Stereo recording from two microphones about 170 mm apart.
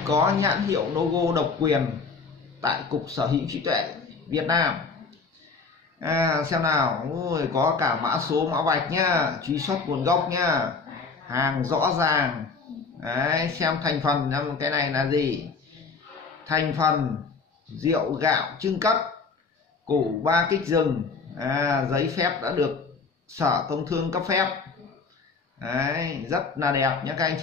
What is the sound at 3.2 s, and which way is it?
Speech, 20° right (ahead or behind).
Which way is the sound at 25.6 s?
20° right (ahead or behind).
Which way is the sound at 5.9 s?
15° right (ahead or behind).